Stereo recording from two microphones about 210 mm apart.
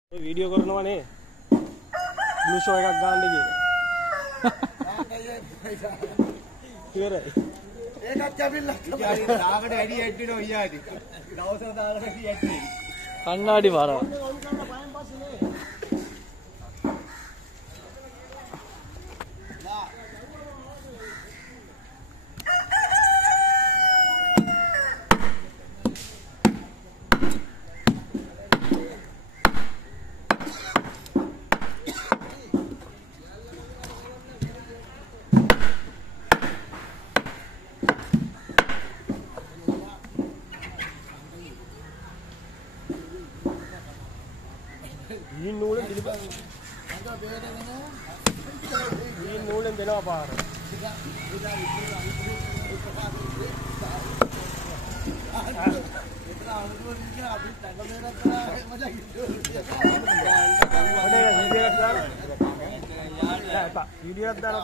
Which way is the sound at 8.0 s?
45° left (ahead or behind).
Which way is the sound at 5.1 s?
45° left (ahead or behind).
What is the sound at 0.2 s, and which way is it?
Speech, 30° left (ahead or behind).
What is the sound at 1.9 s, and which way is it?
Chicken, 5° right (ahead or behind).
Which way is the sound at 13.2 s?
5° left (ahead or behind).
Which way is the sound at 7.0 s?
25° left (ahead or behind).